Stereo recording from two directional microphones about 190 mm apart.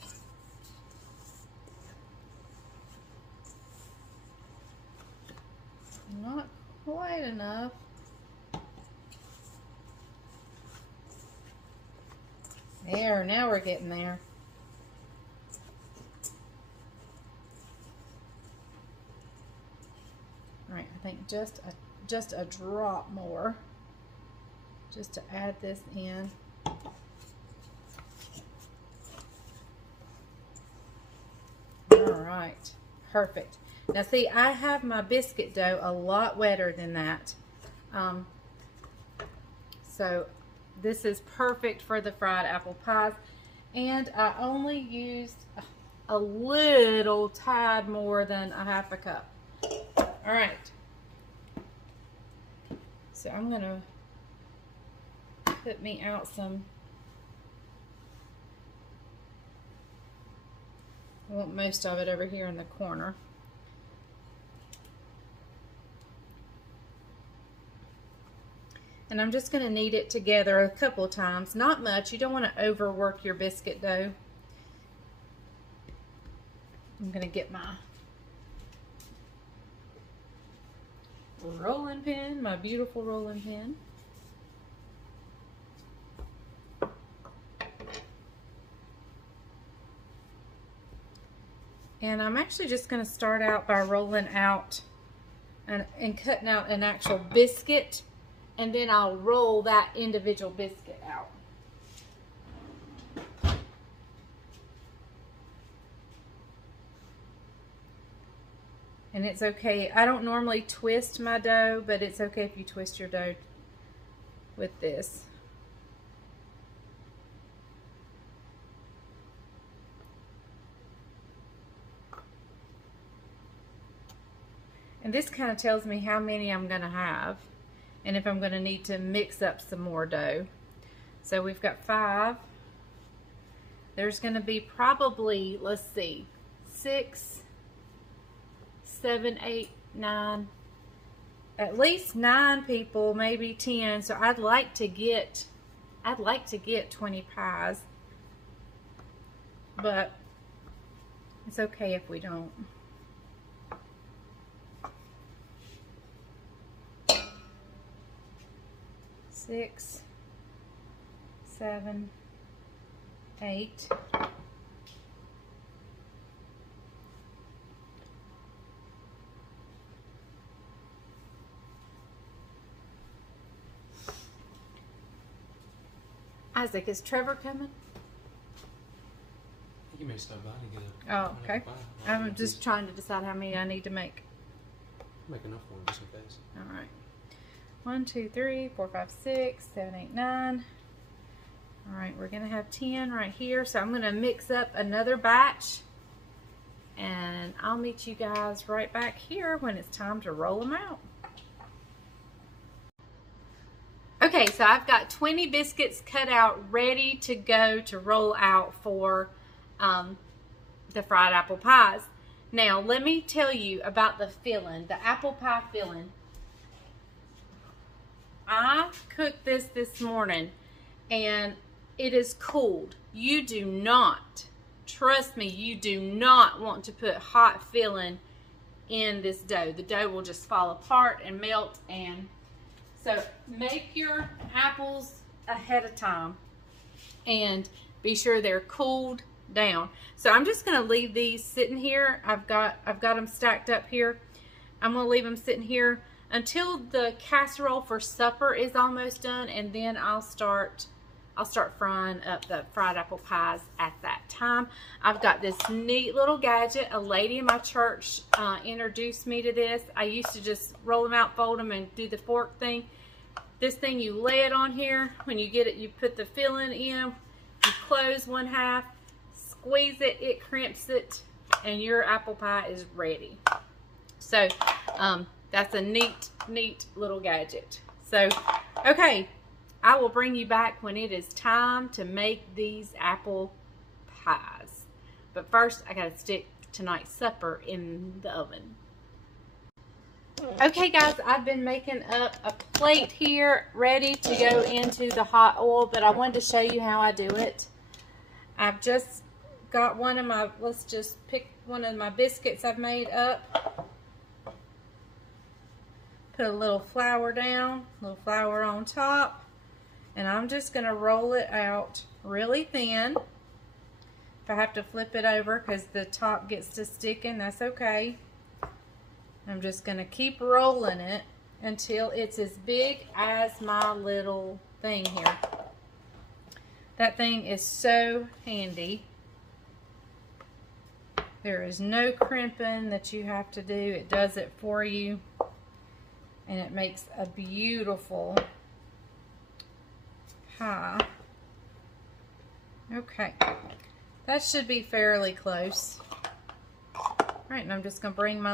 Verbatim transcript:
Not quite enough. There, now we're getting there. All right, I think just a, just a drop more, just to add this in. All right, perfect. Now see, I have my biscuit dough a lot wetter than that. Um, so this is perfect for the fried apple pies. And I only used a little tad more than a half a cup. All right. So I'm going to put me out some. I want most of it over here in the corner. And I'm just going to knead it together a couple of times. Not much. You don't want to overwork your biscuit dough. I'm going to get my rolling pin, my beautiful rolling pin. And I'm actually just going to start out by rolling out and, and cutting out an actual biscuit. And then I'll roll that individual biscuit out. And it's okay. I don't normally twist my dough, but it's okay if you twist your dough with this. And this kind of tells me how many I'm going to have. And if I'm going to need to mix up some more dough. So we've got five. There's going to be probably, let's see, six, seven, eight, nine, at least nine people, maybe ten. So I'd like to get, I'd like to get twenty pies. But it's okay if we don't. Six, seven, eight. Isaac, is Trevor coming? You may stop by and get a. Oh, okay. I'm just trying to decide how many I need to make. Make enough for him just in case. All right. One, two, three, four, five, six, seven, eight, nine. All right, we're gonna have ten right here. So I'm gonna mix up another batch, and I'll meet you guys right back here when it's time to roll them out. Okay, so I've got twenty biscuits cut out, ready to go to roll out for um, the fried apple pies. Now, let me tell you about the filling, the apple pie filling. I cooked this this morning, and it is cooled. You do not, trust me, you do not want to put hot filling in this dough. The dough will just fall apart and melt, and so make your apples ahead of time and be sure they're cooled down. So I'm just going to leave these sitting here. I've got I've got them stacked up here. I'm going to leave them sitting here until the casserole for supper is almost done, and then I'll start I'll start frying up the fried apple pies at that time. I've got this neat little gadget. A lady in my church uh, introduced me to this. I used to just roll them out, fold them, and do the fork thing. This thing, you lay it on here. When you get it, you put the filling in, you close one half, squeeze it, it crimps it, and your apple pie is ready. So um, that's a neat, neat little gadget. So, okay. I will bring you back when it is time to make these apple pies. But first, I gotta stick tonight's supper in the oven. Okay guys, I've been making up a plate here, ready to go into the hot oil, but I wanted to show you how I do it. I've just got one of my, let's just pick one of my biscuits I've made up. Put a little flour down, a little flour on top. And I'm just going to roll it out really thin. If I have to flip it over because the top gets to sticking, that's okay. I'm just going to keep rolling it until it's as big as my little thing here. That thing is so handy. There is no crimping that you have to do. It does it for you. And it makes a beautiful pie. Okay, that should be fairly close. All right, and I'm just going to bring my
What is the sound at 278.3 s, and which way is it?
Speech, 25° right (ahead or behind).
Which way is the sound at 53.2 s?
35° left (ahead or behind).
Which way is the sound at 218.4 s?
10° right (ahead or behind).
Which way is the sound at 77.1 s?
5° left (ahead or behind).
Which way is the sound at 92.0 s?
15° left (ahead or behind).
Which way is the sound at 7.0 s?
15° left (ahead or behind).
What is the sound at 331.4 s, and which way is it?
Speech, 10° left (ahead or behind).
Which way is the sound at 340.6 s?
10° left (ahead or behind).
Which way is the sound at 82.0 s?
Centre (ahead or behind).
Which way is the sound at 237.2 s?
30° left (ahead or behind).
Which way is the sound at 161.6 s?
15° left (ahead or behind).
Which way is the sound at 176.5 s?
15° left (ahead or behind).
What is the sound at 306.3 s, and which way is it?
A woman's voice, 10° left (ahead or behind).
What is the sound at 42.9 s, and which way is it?
A woman's voice, 20° left (ahead or behind).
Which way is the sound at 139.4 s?
10° left (ahead or behind).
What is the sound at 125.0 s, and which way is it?
A woman's voice, 10° left (ahead or behind).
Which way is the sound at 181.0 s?
5° left (ahead or behind).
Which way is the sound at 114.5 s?
10° left (ahead or behind).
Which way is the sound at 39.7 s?
15° left (ahead or behind).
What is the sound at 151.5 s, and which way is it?
A woman's voice, 10° left (ahead or behind).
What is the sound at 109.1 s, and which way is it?
A woman's voice, 15° left (ahead or behind).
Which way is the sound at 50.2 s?
45° left (ahead or behind).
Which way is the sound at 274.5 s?
25° right (ahead or behind).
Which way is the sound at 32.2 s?
20° left (ahead or behind).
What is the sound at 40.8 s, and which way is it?
A woman's voice, 5° left (ahead or behind).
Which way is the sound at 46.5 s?
15° left (ahead or behind).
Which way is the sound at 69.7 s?
20° left (ahead or behind).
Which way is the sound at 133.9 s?
10° left (ahead or behind).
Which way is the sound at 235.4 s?
5° right (ahead or behind).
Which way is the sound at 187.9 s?
5° right (ahead or behind).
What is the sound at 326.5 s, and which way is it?
Speech, 10° left (ahead or behind).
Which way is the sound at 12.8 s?
20° left (ahead or behind).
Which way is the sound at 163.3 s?
15° left (ahead or behind).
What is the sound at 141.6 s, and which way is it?
A woman's voice, 15° left (ahead or behind).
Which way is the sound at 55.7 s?
40° left (ahead or behind).